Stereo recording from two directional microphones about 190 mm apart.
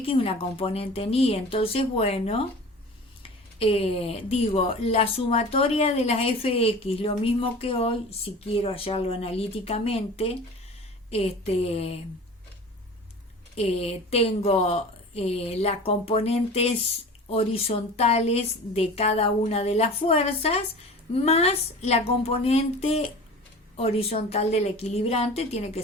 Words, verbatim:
X, una componente en Y. Entonces, bueno, eh, digo, la sumatoria de las F X, lo mismo que hoy, si quiero hallarlo analíticamente, este, eh, tengo eh, las componentes horizontales de cada una de las fuerzas, más la componente horizontal del equilibrante, tiene que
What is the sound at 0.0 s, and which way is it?
Speech, 30° left (ahead or behind).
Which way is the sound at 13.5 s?
30° left (ahead or behind).